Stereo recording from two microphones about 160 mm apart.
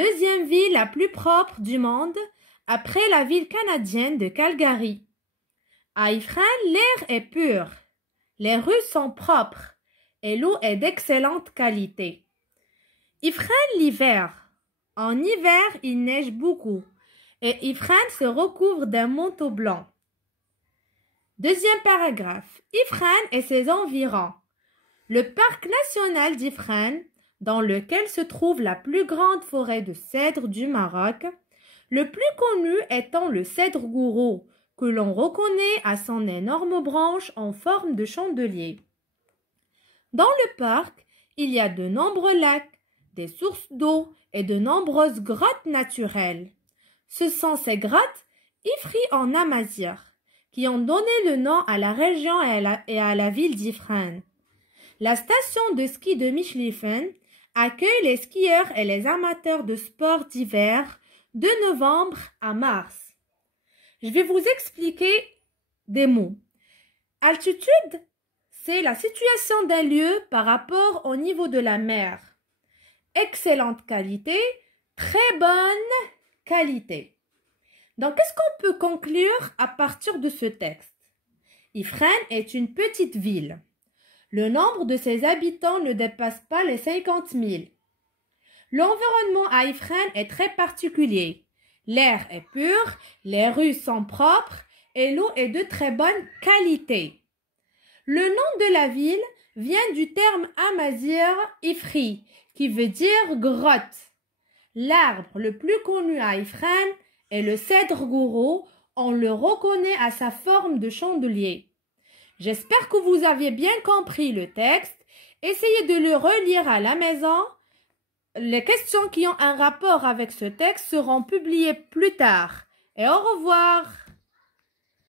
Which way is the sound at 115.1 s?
50° right (ahead or behind).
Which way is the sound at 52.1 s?
50° right (ahead or behind).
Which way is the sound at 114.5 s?
35° right (ahead or behind).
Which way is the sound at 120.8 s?
45° right (ahead or behind).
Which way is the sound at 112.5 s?
55° right (ahead or behind).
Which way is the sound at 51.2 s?
30° right (ahead or behind).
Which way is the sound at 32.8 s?
45° right (ahead or behind).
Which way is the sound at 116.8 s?
50° right (ahead or behind).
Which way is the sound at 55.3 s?
50° right (ahead or behind).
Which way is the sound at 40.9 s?
50° right (ahead or behind).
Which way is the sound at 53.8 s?
30° right (ahead or behind).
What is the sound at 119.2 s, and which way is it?
Speech, 30° right (ahead or behind).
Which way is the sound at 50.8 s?
45° right (ahead or behind).